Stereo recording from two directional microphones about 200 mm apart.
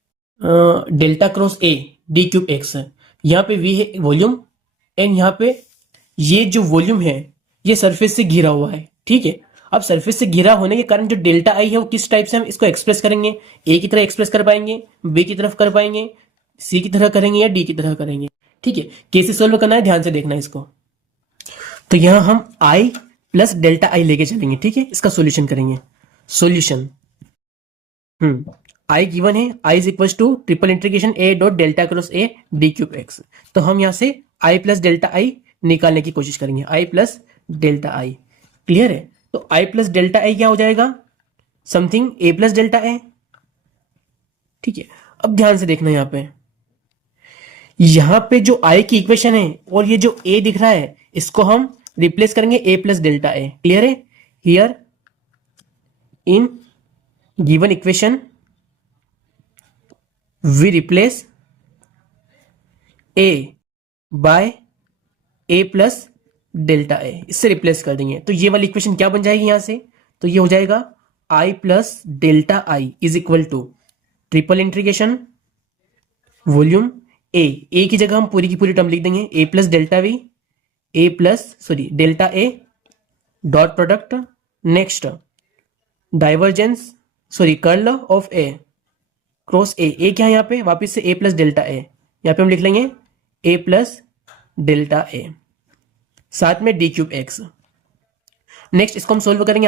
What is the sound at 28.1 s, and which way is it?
Speech, 50° right (ahead or behind).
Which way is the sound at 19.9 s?
35° right (ahead or behind).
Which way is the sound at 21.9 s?
40° right (ahead or behind).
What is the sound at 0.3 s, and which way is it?
Speech, 25° right (ahead or behind).